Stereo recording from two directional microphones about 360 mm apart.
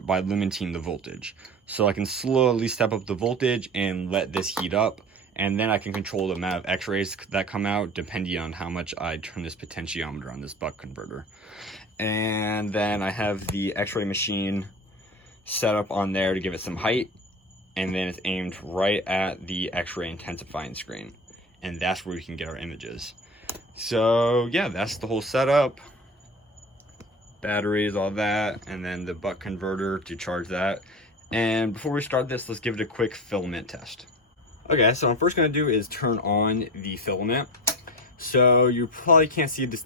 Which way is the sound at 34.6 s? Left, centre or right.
Centre.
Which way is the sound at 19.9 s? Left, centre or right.
Centre.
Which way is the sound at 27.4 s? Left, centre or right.
Centre.